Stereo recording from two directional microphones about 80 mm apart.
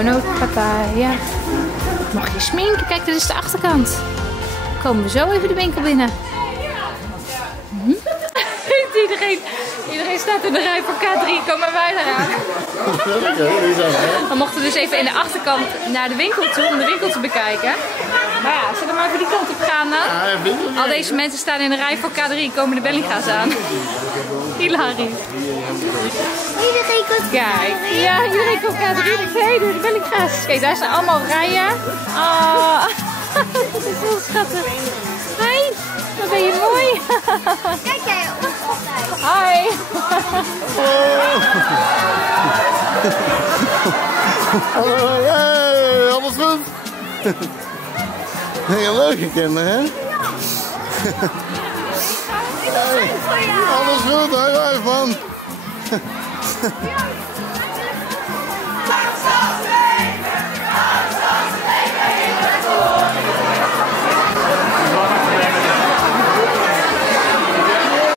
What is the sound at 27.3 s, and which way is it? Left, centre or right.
Speech, centre.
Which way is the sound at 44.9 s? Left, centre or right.
Right.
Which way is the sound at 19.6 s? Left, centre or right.
Centre.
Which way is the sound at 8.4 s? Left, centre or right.
Centre.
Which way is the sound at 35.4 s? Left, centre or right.
Centre.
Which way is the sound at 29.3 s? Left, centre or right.
Centre.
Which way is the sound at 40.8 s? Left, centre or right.
Right.